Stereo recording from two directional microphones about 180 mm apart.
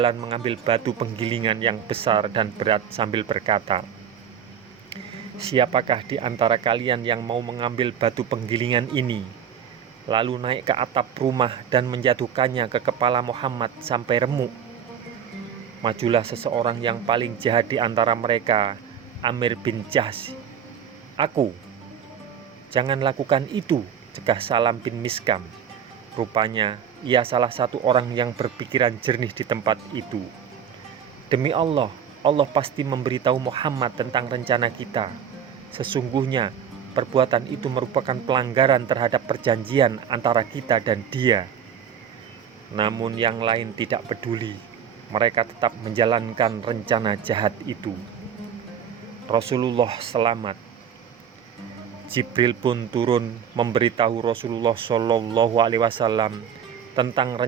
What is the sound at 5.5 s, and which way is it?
Speech, 30° right (ahead or behind).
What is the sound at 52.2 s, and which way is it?
Speech, 25° right (ahead or behind).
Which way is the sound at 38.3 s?
25° right (ahead or behind).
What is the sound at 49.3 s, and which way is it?
Speech, 30° right (ahead or behind).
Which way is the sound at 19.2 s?
25° right (ahead or behind).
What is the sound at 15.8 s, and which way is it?
Speech, 30° right (ahead or behind).